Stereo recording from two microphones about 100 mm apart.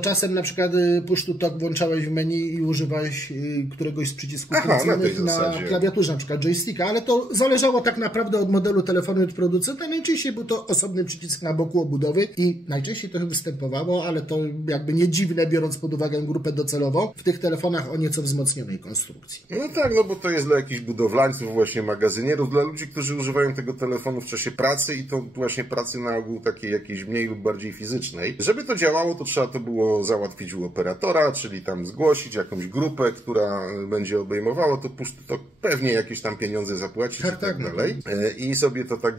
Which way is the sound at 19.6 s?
20° right (ahead or behind).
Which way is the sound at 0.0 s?
30° left (ahead or behind).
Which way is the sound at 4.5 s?
25° right (ahead or behind).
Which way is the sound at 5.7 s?
35° left (ahead or behind).